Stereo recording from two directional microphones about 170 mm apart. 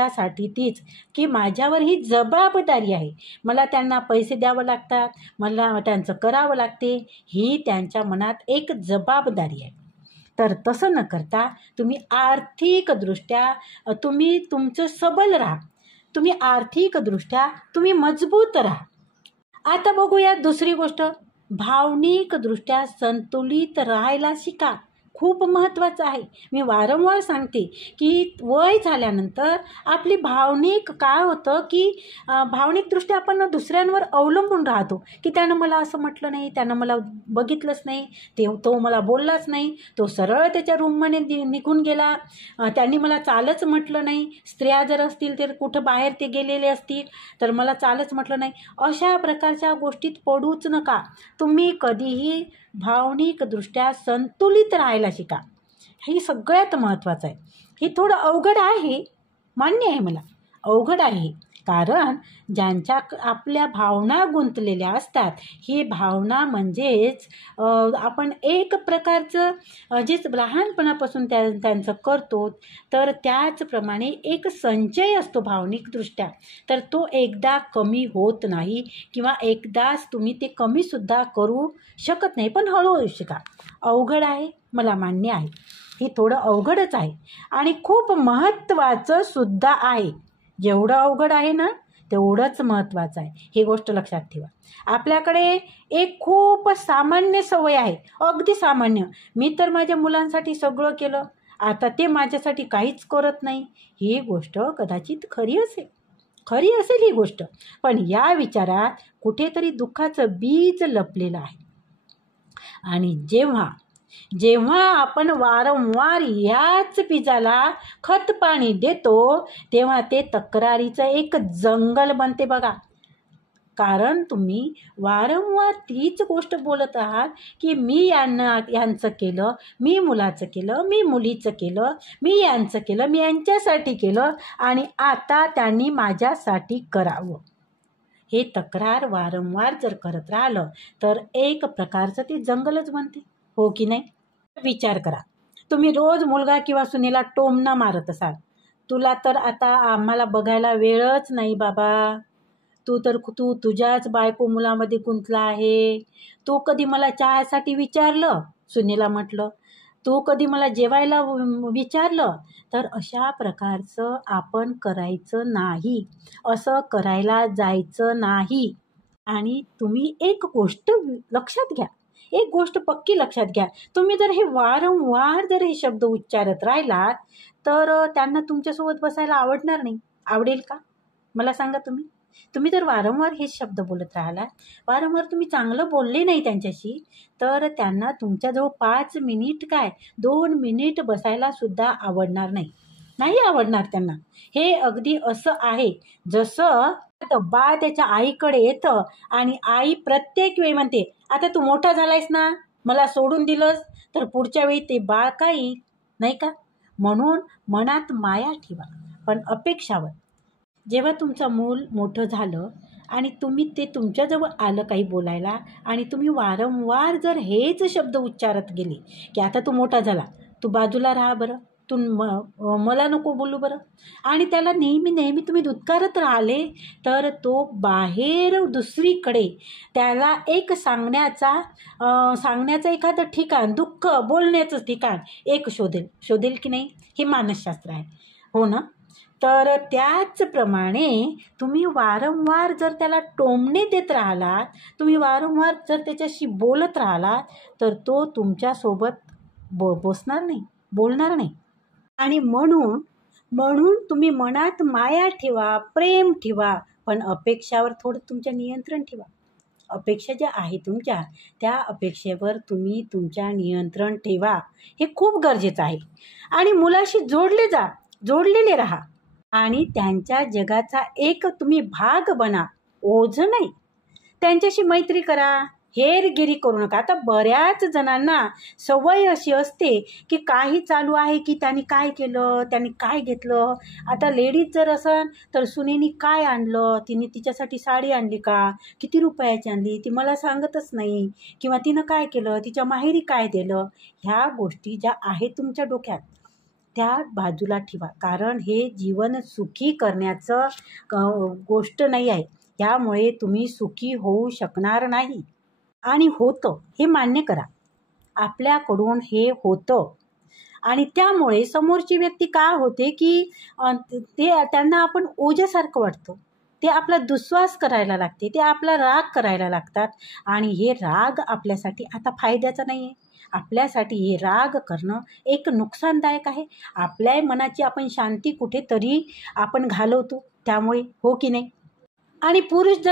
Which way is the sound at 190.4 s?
30° right (ahead or behind).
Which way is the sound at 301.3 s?
35° right (ahead or behind).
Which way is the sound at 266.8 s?
30° right (ahead or behind).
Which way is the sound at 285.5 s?
30° right (ahead or behind).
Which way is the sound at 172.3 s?
30° right (ahead or behind).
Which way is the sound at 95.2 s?
20° right (ahead or behind).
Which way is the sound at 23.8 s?
30° right (ahead or behind).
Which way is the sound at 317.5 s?
25° right (ahead or behind).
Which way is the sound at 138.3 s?
30° right (ahead or behind).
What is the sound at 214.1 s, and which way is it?
A woman's voice, 35° right (ahead or behind).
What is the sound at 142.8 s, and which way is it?
Speech, 25° right (ahead or behind).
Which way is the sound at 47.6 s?
30° right (ahead or behind).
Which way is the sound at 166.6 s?
25° right (ahead or behind).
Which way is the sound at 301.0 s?
20° right (ahead or behind).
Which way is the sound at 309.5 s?
25° right (ahead or behind).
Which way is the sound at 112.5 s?
25° right (ahead or behind).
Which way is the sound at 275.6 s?
35° right (ahead or behind).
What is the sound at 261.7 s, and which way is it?
Speech, 35° right (ahead or behind).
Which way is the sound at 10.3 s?
15° right (ahead or behind).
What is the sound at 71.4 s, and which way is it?
A woman's voice, 30° right (ahead or behind).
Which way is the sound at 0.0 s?
25° right (ahead or behind).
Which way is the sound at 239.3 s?
30° right (ahead or behind).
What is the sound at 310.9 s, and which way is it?
A woman's voice, 35° right (ahead or behind).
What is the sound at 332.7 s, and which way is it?
A woman's voice, 30° right (ahead or behind).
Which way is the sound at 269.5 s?
30° right (ahead or behind).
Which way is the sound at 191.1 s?
30° right (ahead or behind).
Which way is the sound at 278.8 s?
30° right (ahead or behind).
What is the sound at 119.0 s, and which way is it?
Speech, 20° right (ahead or behind).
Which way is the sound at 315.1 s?
30° right (ahead or behind).